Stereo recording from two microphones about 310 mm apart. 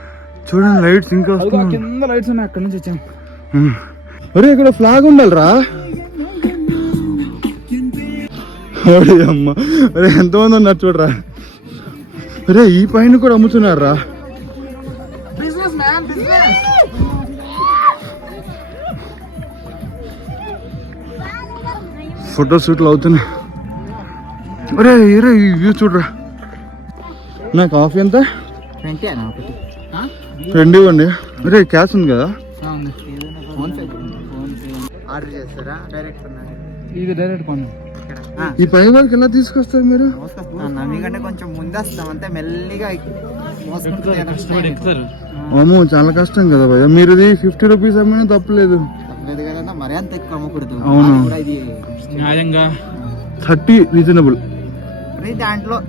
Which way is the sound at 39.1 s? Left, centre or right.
Centre.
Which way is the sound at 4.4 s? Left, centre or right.
Right.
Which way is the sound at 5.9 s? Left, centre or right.
Centre.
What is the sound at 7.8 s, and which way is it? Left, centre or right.
Music, centre.